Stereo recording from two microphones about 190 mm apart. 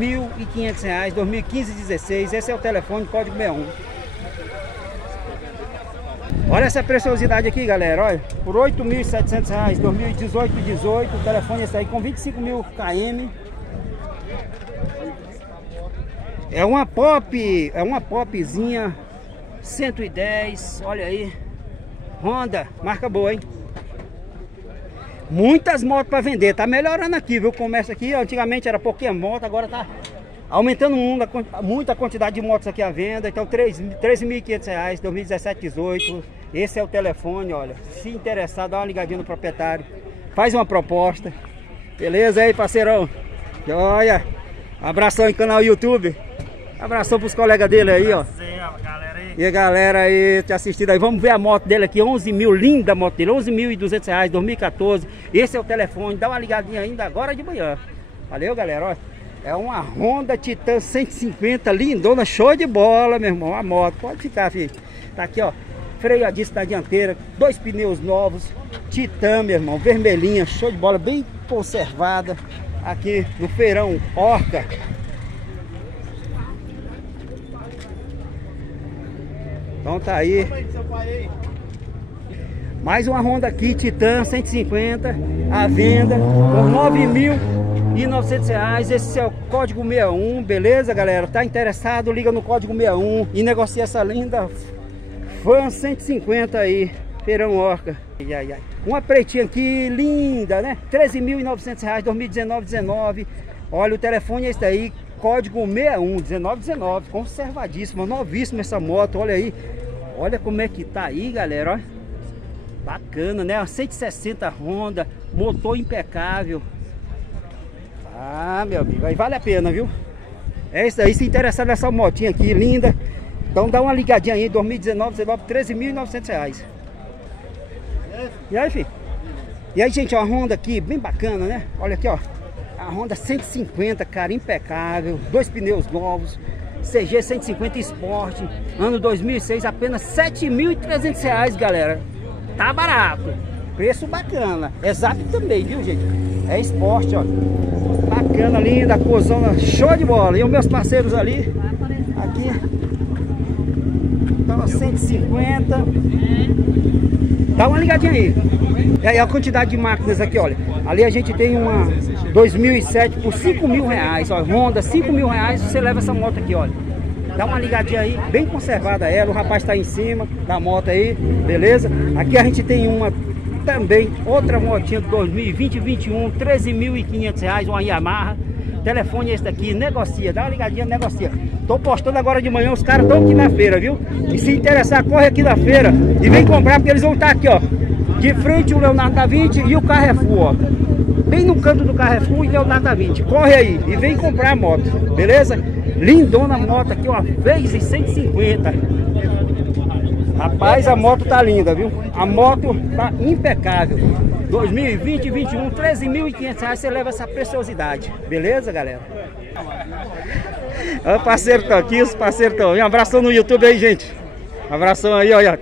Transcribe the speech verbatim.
mil e quinhentos reais, dois mil e quinze dezesseis, esse é o telefone, código B um. Olha essa preciosidade aqui, galera, olha, por oito mil e setecentos reais, dois mil e dezoito dezoito, o telefone esse aí com vinte e cinco mil quilômetros. É uma pop, é uma popzinha cento e dez, olha aí, Honda, marca boa, hein? Muitas motos para vender, tá melhorando aqui, viu? O comércio aqui, antigamente era pouquinha moto, agora tá aumentando muita quantidade de motos aqui à venda. Então treze mil e quinhentos reais, dois mil e dezessete dezoito. Esse é o telefone, olha. Se interessar, dá uma ligadinha no proprietário, faz uma proposta. Beleza aí, parceirão? Olha, abração aí no canal YouTube. Abração pros colegas dele aí, ó. E a galera aí te assistindo aí. Vamos ver a moto dele aqui, onze mil, linda a moto dele, onze mil e duzentos reais, dois mil e quatorze. Esse é o telefone, dá uma ligadinha ainda agora de manhã. Valeu, galera, ó. É uma Honda Titan cento e cinquenta, lindona, show de bola, meu irmão. A moto, pode ficar, filho. Tá aqui, ó, freio a disco na dianteira, dois pneus novos, Titan, meu irmão, vermelhinha, show de bola, bem conservada. Aqui no feirão Orca. Então tá aí. Mais uma Honda aqui, Titan cento e cinquenta, à venda, por nove mil e novecentos reais. Esse é o código sessenta e um, beleza, galera? Tá interessado? Liga no código sessenta e um e negocia essa linda Fan cento e cinquenta aí, feirão Orca. Ai, ai, ai. Uma pretinha aqui, linda, né? treze mil e novecentos reais, dois mil e dezenove dezenove. Olha, o telefone é esse daí, código sessenta e um, dezenove dezenove, conservadíssima, novíssima essa moto, olha aí. Olha como é que tá aí, galera, ó. Bacana, né? cento e sessenta Honda, motor impecável. Ah, meu amigo, aí vale a pena, viu? É isso aí, se interessar nessa motinha aqui, linda. Então dá uma ligadinha aí, dois mil e dezenove dezenove, treze mil e novecentos reais. E aí, filho? E aí, gente, ó, a Honda aqui, bem bacana, né? Olha aqui, ó. A Honda cento e cinquenta, cara, impecável, dois pneus novos, C G cento e cinquenta Sport, ano dois mil e seis, apenas sete mil e trezentos reais, galera. Tá barato, preço bacana. É Zap também, viu, gente? É Sport, ó. Bacana, linda, corzona, show de bola. E os meus parceiros ali, aqui, então, cento e cinquenta. Dá uma ligadinha aí. E aí a quantidade de máquinas aqui, olha. Ali a gente tem uma dois mil e sete por cinco mil reais, ó. Honda, cinco mil reais, você leva essa moto aqui, olha. Dá uma ligadinha aí, bem conservada ela. O rapaz tá em cima da moto aí, beleza? Aqui a gente tem uma também, outra motinha de dois mil e vinte, vinte e um, treze mil e quinhentos reais, uma Yamaha. Telefone esse daqui, negocia, dá uma ligadinha, negocia. Tô postando agora de manhã, os caras estão aqui na feira, viu? E se interessar, corre aqui na feira e vem comprar, porque eles vão estar aqui, ó. De frente o Leonardo da Vinci e o Carrefour, ó. Bem no canto do Carrefour e Leonardo da Vinci. Corre aí e vem comprar a moto, beleza? Lindona a moto aqui, ó, Phase cento e cinquenta. Rapaz, a moto tá linda, viu? A moto tá impecável. dois mil e vinte, vinte e um, treze mil e quinhentos reais, você leva essa preciosidade. Beleza, galera? O parceiro tá aqui, os parceiros estão. Um abração no YouTube aí, gente. Um abração aí, olha.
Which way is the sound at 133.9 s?
5° right (ahead or behind).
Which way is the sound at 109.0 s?
15° right (ahead or behind).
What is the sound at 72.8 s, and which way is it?
Speech, 5° right (ahead or behind).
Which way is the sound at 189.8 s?
Centre (ahead or behind).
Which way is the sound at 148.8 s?
5° right (ahead or behind).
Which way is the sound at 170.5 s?
25° right (ahead or behind).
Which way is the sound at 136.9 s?
10° right (ahead or behind).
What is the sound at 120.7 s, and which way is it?
Speech, centre (ahead or behind).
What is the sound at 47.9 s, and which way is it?
Speech, 10° right (ahead or behind).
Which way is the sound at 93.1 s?
25° right (ahead or behind).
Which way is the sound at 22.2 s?
5° right (ahead or behind).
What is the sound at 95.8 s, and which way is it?
Speech, 10° right (ahead or behind).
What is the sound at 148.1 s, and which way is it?
Vehicle, 10° right (ahead or behind).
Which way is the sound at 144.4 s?
25° right (ahead or behind).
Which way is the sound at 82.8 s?
10° right (ahead or behind).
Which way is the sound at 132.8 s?
15° right (ahead or behind).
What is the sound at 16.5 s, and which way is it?
Speech, 10° right (ahead or behind).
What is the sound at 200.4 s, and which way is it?
Speech, 5° right (ahead or behind).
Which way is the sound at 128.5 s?
5° left (ahead or behind).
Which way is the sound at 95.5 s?
10° right (ahead or behind).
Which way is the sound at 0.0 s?
5° right (ahead or behind).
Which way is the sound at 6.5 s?
Centre (ahead or behind).